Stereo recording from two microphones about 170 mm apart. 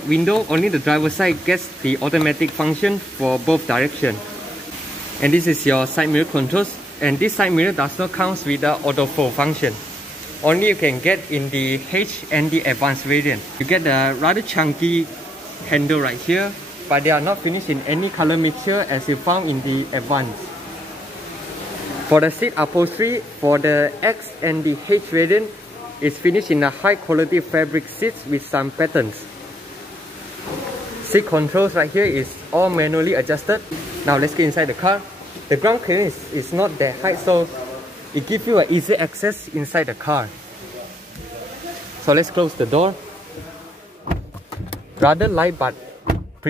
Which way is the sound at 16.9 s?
15° right (ahead or behind).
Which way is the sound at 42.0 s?
20° right (ahead or behind).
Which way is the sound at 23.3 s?
15° right (ahead or behind).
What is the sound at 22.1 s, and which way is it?
Speech, 10° right (ahead or behind).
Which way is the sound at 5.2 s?
5° left (ahead or behind).